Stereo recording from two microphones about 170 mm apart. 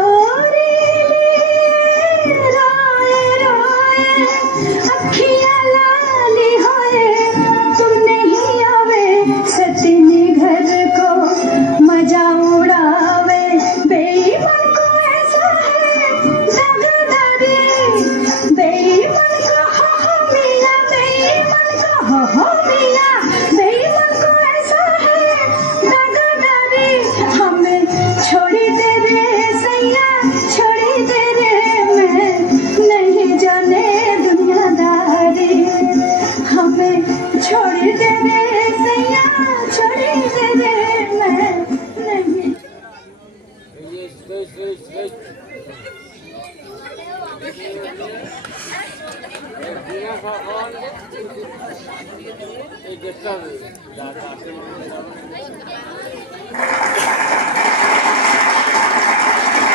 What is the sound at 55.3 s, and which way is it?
Chatter, 70° left (ahead or behind).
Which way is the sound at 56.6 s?
35° left (ahead or behind).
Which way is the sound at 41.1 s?
35° left (ahead or behind).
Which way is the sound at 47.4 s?
70° left (ahead or behind).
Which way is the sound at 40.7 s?
35° left (ahead or behind).